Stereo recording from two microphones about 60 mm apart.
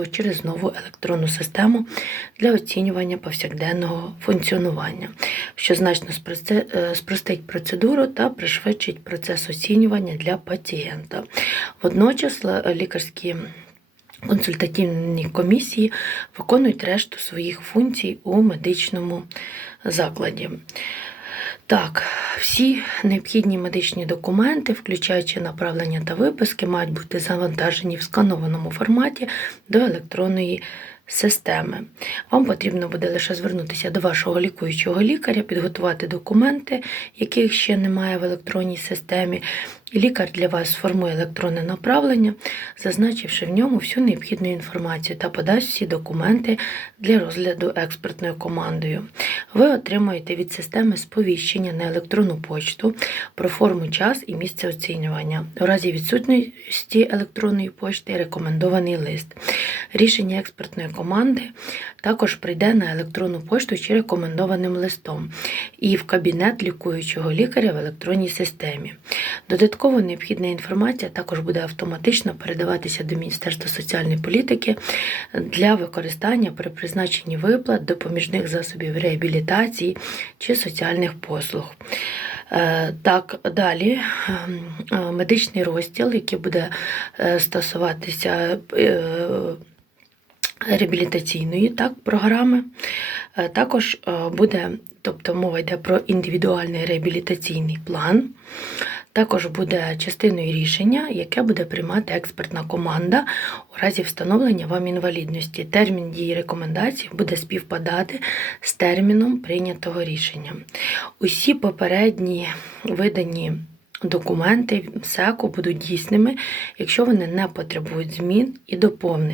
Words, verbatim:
через нову електронну систему для оцінювання повсякденного функціонування, що значно спростить процедуру та пришвидшить процес оцінювання для пацієнта. Водночас лікарські консультативні комісії виконують решту своїх функцій у медичному закладі. Так, всі необхідні медичні документи, включаючи направлення та виписки, мають бути завантажені в сканованому форматі до електронної системи. Вам потрібно буде лише звернутися до вашого лікуючого лікаря, підготувати документи, яких ще немає в електронній системі. Лікар для вас сформує електронне направлення, зазначивши в ньому всю необхідну інформацію та подасть всі документи для розгляду експертною командою. Ви отримаєте від системи сповіщення на електронну почту про форму, час і місце оцінювання. У разі відсутності електронної почти рекомендований лист. Рішення експертної команди також прийде на електронну пошту чи рекомендованим листом і в кабінет лікуючого лікаря в електронній системі. Додатково необхідна інформація також буде автоматично передаватися до Міністерства соціальної політики для використання при призначенні виплат, допоміжних засобів реабілітації чи соціальних послуг. Так, далі медичний розділ, який буде стосуватися реабілітаційної так, програми, також буде, тобто мова йде про індивідуальний реабілітаційний план, також буде частиною рішення, яке буде приймати експертна команда у разі встановлення вам інвалідності. Термін дії рекомендацій буде співпадати з терміном прийнятого рішення. Усі попередні видані документи МСЕКу будуть дійсними, якщо вони не потребують змін і доповнень.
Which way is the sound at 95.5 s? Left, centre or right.
Left.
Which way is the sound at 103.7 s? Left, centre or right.
Left.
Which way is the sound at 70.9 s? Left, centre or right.
Left.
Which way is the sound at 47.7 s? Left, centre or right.
Left.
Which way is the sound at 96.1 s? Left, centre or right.
Left.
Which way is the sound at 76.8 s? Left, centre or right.
Left.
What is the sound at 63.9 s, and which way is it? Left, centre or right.
Speech, left.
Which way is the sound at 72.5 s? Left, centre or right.
Left.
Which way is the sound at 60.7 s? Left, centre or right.
Left.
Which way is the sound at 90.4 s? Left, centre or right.
Left.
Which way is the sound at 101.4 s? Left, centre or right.
Left.